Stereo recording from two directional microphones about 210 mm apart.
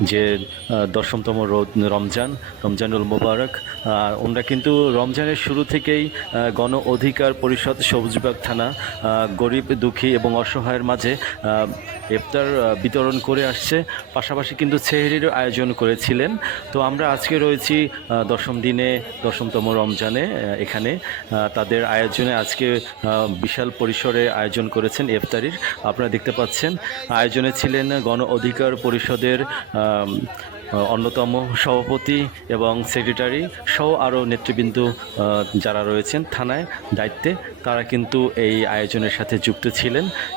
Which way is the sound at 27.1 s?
50° right (ahead or behind).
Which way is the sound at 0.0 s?
35° right (ahead or behind).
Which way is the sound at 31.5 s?
45° right (ahead or behind).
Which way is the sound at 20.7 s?
45° right (ahead or behind).